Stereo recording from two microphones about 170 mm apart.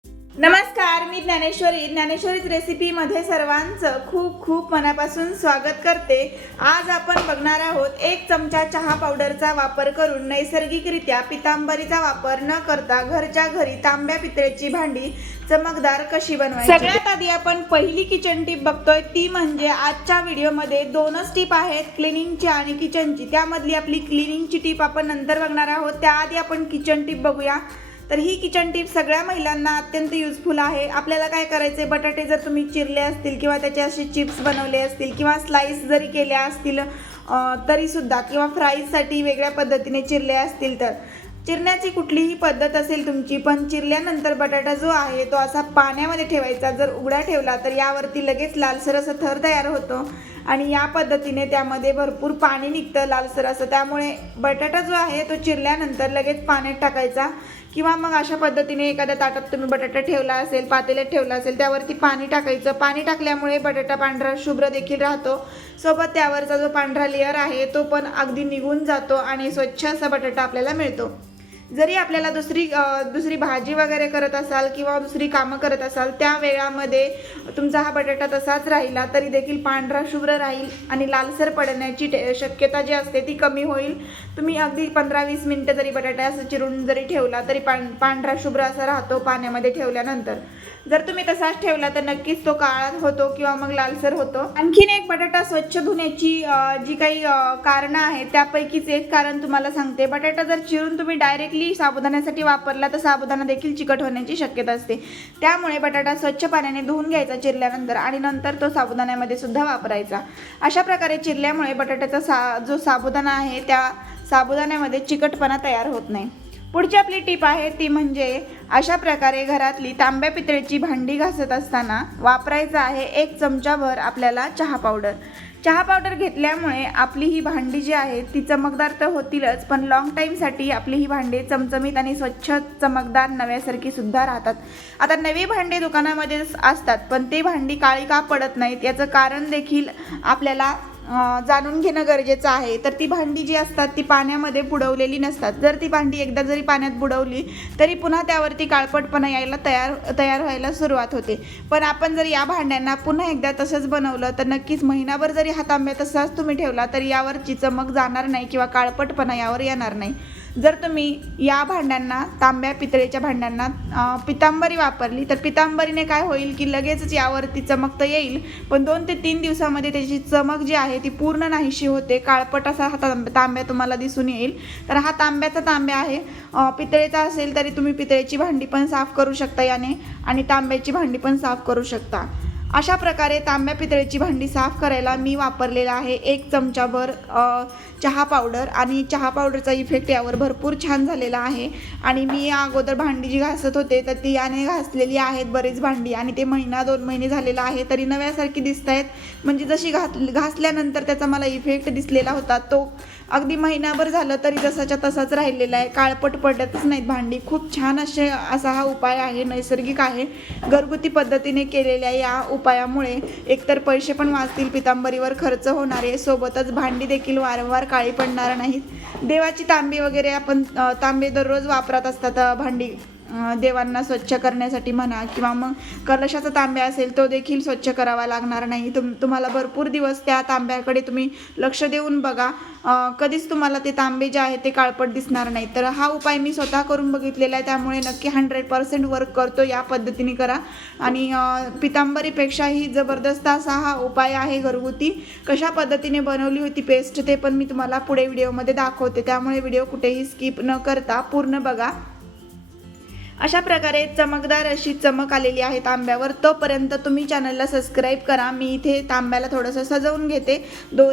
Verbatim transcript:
नमस्कार, मी ज्ञानेश्वरी ज्ञानेश्वरीच रेसिपीमध्ये सर्वांचं खूप खूप मनापासून स्वागत करते। आज आपण बघणार आहोत एक चमचा चहा पावडरचा वापर करून नैसर्गिकरित्या पितांबरीचा वापर न करता घरच्या घरी तांब्या पितळेची भांडी चमकदार कशी बनवायची। सगळ्यात आधी आपण पहिली किचन टिप बघतोय, ती म्हणजे आजच्या व्हिडिओमध्ये दोनच टिप आहेत, क्लिनिंगची आणि किचनची। त्यामधली आपली क्लिनिंगची टिप आपण नंतर बघणार आहोत, त्याआधी आपण किचन टिप बघूया। तर ही किचन टिप सगळ्या महिलांना अत्यंत युजफुल आहे। आपल्याला काय करायचे, बटाटे जर तुम्ही चिरले असतील किंवा त्याचे असे चिप्स बनवले असतील किंवा स्लाइस जरी केल्या असतील तरी सुद्धा, किंवा फ्राईजसाठी वेगळ्या पद्धतीने चिरले असतील, तर चिरण्याची कुठलीही पद्धत असेल तुमची, पण चिरल्यानंतर बटाटा जो आहे तो असा पाण्यामध्ये ठेवायचा। जर उघडा ठेवला तर यावरती लगेच लालसर असं थर तयार होतो आणि या पद्धतीने त्यामध्ये भरपूर पाणी निघतं लालसर असं। त्यामुळे बटाटा जो आहे तो चिरल्यानंतर लगेच पाण्यात टाकायचा, किंवा मग अशा पद्धतीने एखाद्या ताटात तुम्ही बटाटा ठेवला असेल, पातेल्यात ठेवला असेल, त्यावरती पाणी टाकायचं। पाणी टाकल्यामुळे बटाटा पांढरा शुभ्र देखील राहतो, सोबत त्यावरचा जो पांढरा लेअर आहे तो पण अगदी निघून जातो आणि स्वच्छ असा बटाटा आपल्याला मिळतो। जरी आपल्याला दुसरी दुसरी भाजी वगैरे करत असाल किंवा दुसरी कामं करत असाल, त्या वेळामध्ये तुमचा हा बटाटा तसाच राहिला तरी देखील पांढरा शुभ्र राहील आणि लालसर पडण्याची शक्यता जी असते ती कमी होईल। तुम्ही अगदी पंधरा वीस मिनटं जरी बटाटा असं चिरून जरी ठेवला तरी पां पांढरा शुभ्र असा राहतो पाण्यामध्ये ठेवल्यानंतर। जर तुम्ही तसाच ठेवला तर नक्कीच तो काळा होतो किंवा मग लालसर होतो। आणखीन एक बटाटा स्वच्छ धुण्याची जी काही कारणं आहेत त्यापैकीच एक कारण तुम्हाला सांगते। बटाटा जर चिरून तुम्ही डायरेक्टली साबुदाण्यासाठी वापरला तर साबुदाणा देखील चिकट होण्याची शक्यता असते। त्यामुळे बटाटा स्वच्छ पाण्याने धुवून घ्यायचा चिरल्यानंतर आणि नंतर तो साबुदाण्यामध्ये सुद्धा वापरायचा। अशा प्रकारे चिरल्यामुळे बटाट्याचा सा जो साबुदाणा आहे त्या साबुदाण्यामध्ये चिकटपणा तयार होत नाही। पुढची आपली टिप आहे ती म्हणजे अशा प्रकारे घरातली तांब्या पितळेची भांडी घासत असताना वापरायचं आहे एक चमचाभर आपल्याला चहा पावडर। चहा पावडर घेतल्यामुळे आपली ही भांडी जी आहे ती चमकदार तर होतीलच, पण लॉंग टाईमसाठी आपली ही भांडी चमचमीत आणि स्वच्छ चमकदार नव्यासारखी सुद्धा राहतात। आता नवी भांडी दुकानामध्ये असतात, पण ते भांडी काळी का पडत नाहीत याचं कारण देखील आपल्याला जाणून घेणं गरजेचं आहे। तर ती भांडी जी असतात ती पाण्यामध्ये बुडवलेली नसतात। जर ती भांडी एकदा जरी पाण्यात बुडवली तरी पुन्हा त्यावरती काळपटपणा यायला तयार तयार व्हायला सुरुवात होते। पण आपण जर या भांड्यांना पुन्हा एकदा तसंच बनवलं तर नक्कीच महिनाभर जरी हा तांब्या तसाच तुम्ही ठेवला तरी यावरची चमक जाणार नाही किंवा काळपटपणा यावर येणार नाही। जर तुम्ही या भांड्यांना, तांब्या पितळेच्या भांड्यांना पितांबरी वापरली तर पितांबरीने काय होईल की लगेचच यावरती चमक तर येईल, पण दोन ते तीन दिवसामध्ये त्याची चमक जी आहे ती पूर्ण नाहीशी होते। काळपट असा हा तांब्या तुम्हाला दिसून येईल। तर हा तांब्याचा तांब्या आहे, पितळेचा असेल तरी तुम्ही पितळेची भांडी पण साफ करू शकता याने आणि तांब्याची भांडी पण साफ करू शकता। अशा प्रकारे तांब्या पितळेची भांडी साफ करायला मी वापरलेला आहे एक चमचाभर चहा पावडर, आणि चहा पावडरचा इफेक्ट यावर भरपूर छान झालेला आहे। आणि मी या अगोदर भांडी जी घासत होते तर ती याने घासलेली आहेत बरीच भांडी, आणि ते महिना दोन महिने झालेला आहे तरी नव्यासारखी दिसत आहेत। म्हणजे जशी घास घासल्यानंतर त्याचा मला इफेक्ट दिसलेला होता तो अगदी महिनाभर झालं तरी जसाच्या तसाच राहिलेला आहे, काळपट पडतच नाहीत भांडी। खूप छान असे असा हा उपाय आहे, नैसर्गिक आहे, घरगुती पद्धतीने केलेल्या या उपायामुळे एकतर पैसे पण वाचतील, पितांबरीवर खर्च होणारे, सोबतच भांडी देखील वारंवार काळी पडणार नाहीत। देवाची तांबी वगैरे आपण तांबे दररोज वापरत असतात भांडी देवांना स्वच्छ करण्यासाठी म्हणा, किंवा मग कलशाचा तांब्या असेल तो देखील स्वच्छ करावा लागणार नाही। तुम तुम्हाला भरपूर दिवस त्या तांब्याकडे तुम्ही लक्ष देऊन बघा, कधीच तुम्हाला ते तांबे जे आहे ते काळपट दिसणार नाही। तर हा उपाय मी स्वतः करून बघितलेला आहे, त्यामुळे नक्की हंड्रेड पर्सेंट वर्क करतो। या पद्धतीने करा, आणि पितांबरीपेक्षाही जबरदस्त असा हा उपाय आहे घरगुती। कशा पद्धतीने बनवली होती पेस्ट ते पण मी तुम्हाला पुढे व्हिडिओमध्ये दाखवते, त्यामुळे व्हिडिओ कुठेही स्किप न करता पूर्ण बघा। अशा प्रकारे चमकदार अशी चमक आलेली आहे तांब्यावर। तोपर्यंत तुम्ही चॅनलला सबस्क्राईब करा। मी इथे तांब्याला थोडंसं सजवून घेते, दोन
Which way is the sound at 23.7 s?
10° left (ahead or behind).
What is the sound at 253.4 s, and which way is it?
Speech, 5° left (ahead or behind).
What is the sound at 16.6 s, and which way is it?
A woman's voice, centre (ahead or behind).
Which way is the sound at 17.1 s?
15° left (ahead or behind).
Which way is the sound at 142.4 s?
Centre (ahead or behind).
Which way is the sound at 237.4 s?
Centre (ahead or behind).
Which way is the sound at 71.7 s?
Centre (ahead or behind).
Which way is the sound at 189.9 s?
Centre (ahead or behind).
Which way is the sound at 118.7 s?
5° left (ahead or behind).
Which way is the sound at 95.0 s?
10° left (ahead or behind).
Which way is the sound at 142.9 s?
15° left (ahead or behind).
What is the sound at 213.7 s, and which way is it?
A woman's voice, centre (ahead or behind).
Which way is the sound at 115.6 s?
15° left (ahead or behind).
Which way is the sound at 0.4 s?
Centre (ahead or behind).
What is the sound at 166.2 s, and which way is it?
A woman's voice, 5° right (ahead or behind).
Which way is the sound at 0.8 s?
15° left (ahead or behind).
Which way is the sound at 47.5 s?
15° left (ahead or behind).